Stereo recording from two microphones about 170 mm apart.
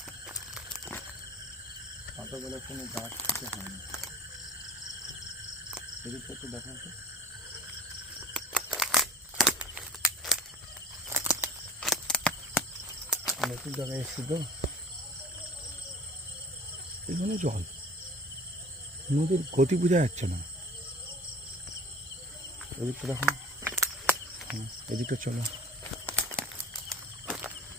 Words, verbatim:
পাতাগুলোর কোনো গাছ কিছু হয়নি। এদিকটা একটু দেখান তো। নতুন জায়গায় এসছি তো, এই জন্য জল, নদীর গতি বোঝা যাচ্ছে না। এদিকটা দেখুন, এদিকটা চলো।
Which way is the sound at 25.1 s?
55° right (ahead or behind).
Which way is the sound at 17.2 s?
45° right (ahead or behind).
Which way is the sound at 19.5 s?
45° right (ahead or behind).